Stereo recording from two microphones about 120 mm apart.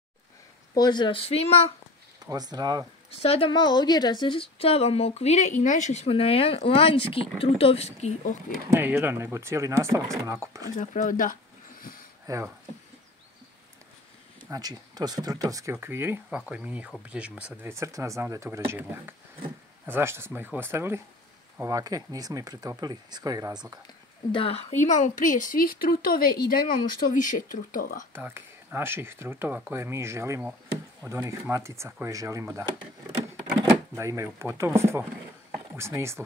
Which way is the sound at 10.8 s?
90° left.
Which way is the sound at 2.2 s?
35° right (ahead or behind).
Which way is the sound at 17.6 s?
20° right (ahead or behind).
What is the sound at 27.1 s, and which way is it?
Speech, 90° left.